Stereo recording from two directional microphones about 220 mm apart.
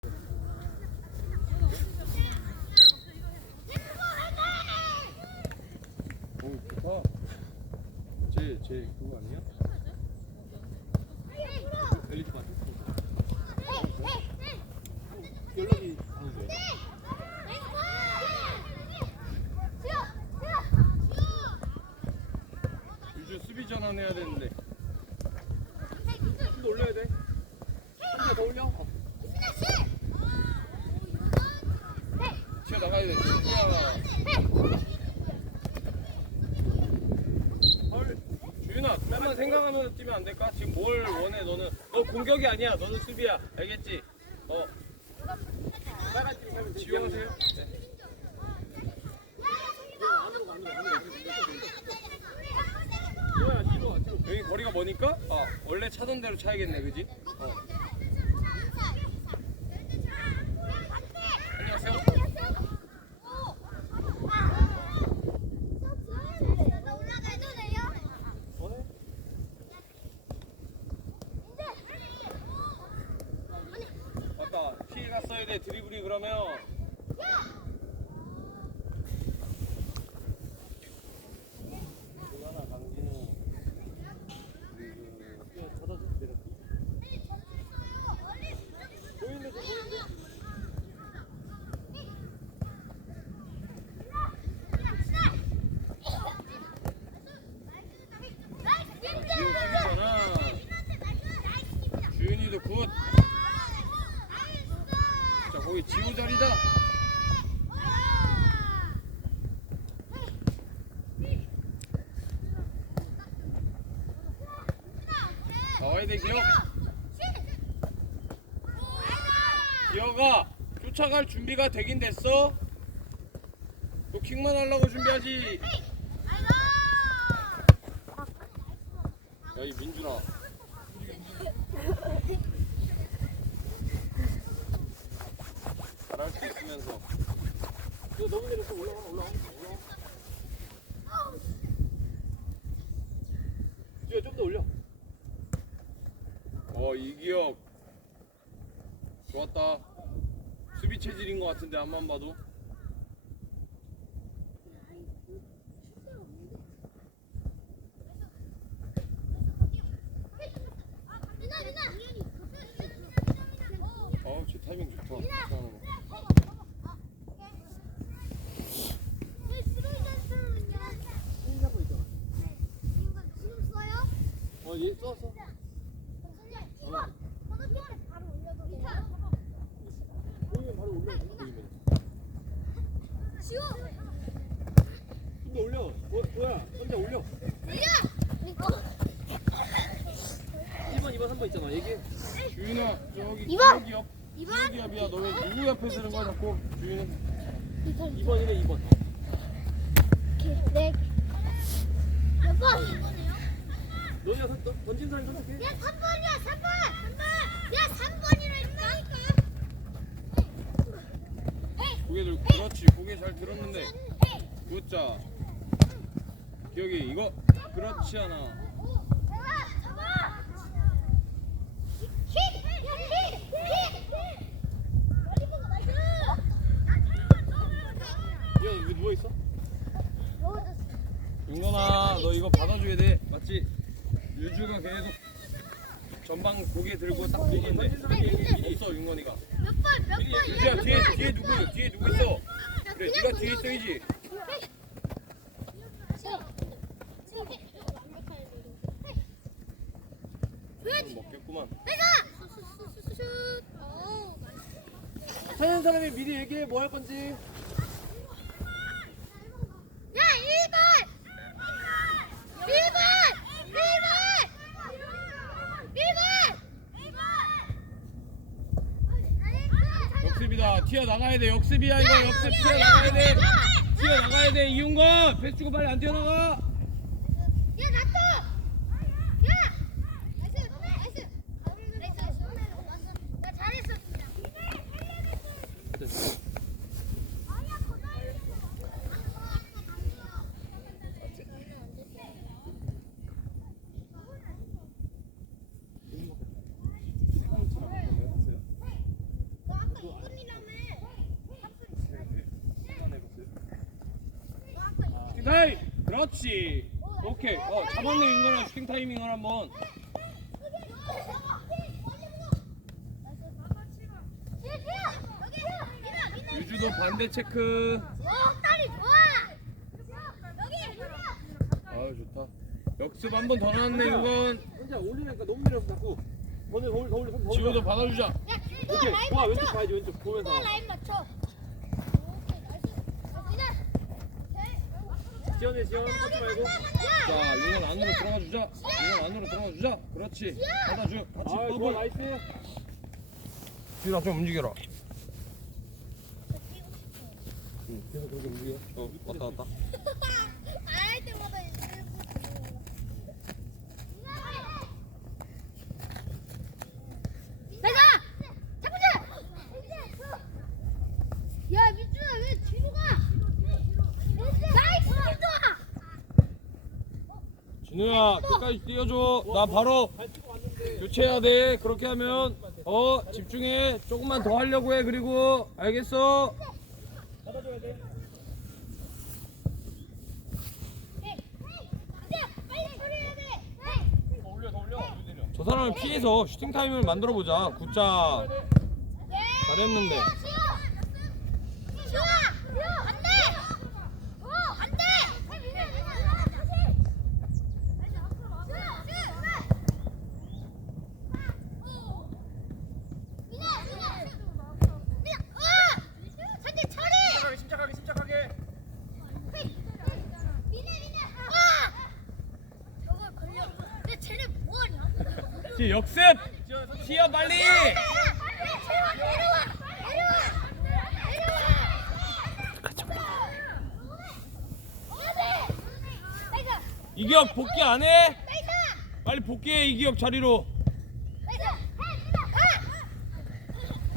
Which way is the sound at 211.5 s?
20° right (ahead or behind).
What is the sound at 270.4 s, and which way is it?
Speech, 35° right (ahead or behind).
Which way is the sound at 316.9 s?
50° right (ahead or behind).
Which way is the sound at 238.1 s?
50° left (ahead or behind).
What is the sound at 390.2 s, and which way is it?
Children playing, 15° right (ahead or behind).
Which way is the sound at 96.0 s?
20° right (ahead or behind).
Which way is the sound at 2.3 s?
55° right (ahead or behind).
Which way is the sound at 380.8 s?
25° right (ahead or behind).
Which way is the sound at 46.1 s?
55° right (ahead or behind).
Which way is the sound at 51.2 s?
60° right (ahead or behind).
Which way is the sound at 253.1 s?
50° right (ahead or behind).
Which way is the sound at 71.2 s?
10° right (ahead or behind).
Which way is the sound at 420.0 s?
40° right (ahead or behind).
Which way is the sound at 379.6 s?
25° right (ahead or behind).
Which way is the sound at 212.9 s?
45° right (ahead or behind).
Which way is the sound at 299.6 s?
35° right (ahead or behind).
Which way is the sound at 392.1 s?
55° right (ahead or behind).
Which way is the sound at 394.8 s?
55° right (ahead or behind).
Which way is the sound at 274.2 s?
60° right (ahead or behind).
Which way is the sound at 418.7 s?
50° right (ahead or behind).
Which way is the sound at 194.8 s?
30° right (ahead or behind).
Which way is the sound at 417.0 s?
50° left (ahead or behind).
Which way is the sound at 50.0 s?
60° right (ahead or behind).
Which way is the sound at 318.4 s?
55° right (ahead or behind).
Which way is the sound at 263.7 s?
40° right (ahead or behind).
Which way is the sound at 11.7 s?
30° left (ahead or behind).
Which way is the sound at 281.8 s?
35° right (ahead or behind).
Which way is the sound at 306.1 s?
40° right (ahead or behind).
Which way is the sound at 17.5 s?
30° right (ahead or behind).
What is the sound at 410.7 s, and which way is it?
Children playing, 30° left (ahead or behind).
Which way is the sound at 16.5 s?
30° right (ahead or behind).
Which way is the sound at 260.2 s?
45° right (ahead or behind).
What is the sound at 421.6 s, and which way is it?
Run, 30° right (ahead or behind).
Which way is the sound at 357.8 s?
45° right (ahead or behind).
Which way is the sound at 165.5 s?
20° right (ahead or behind).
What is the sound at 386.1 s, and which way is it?
Speech, 25° left (ahead or behind).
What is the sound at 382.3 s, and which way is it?
Clip-clop, 25° right (ahead or behind).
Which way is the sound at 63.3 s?
15° left (ahead or behind).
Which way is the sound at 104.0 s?
40° right (ahead or behind).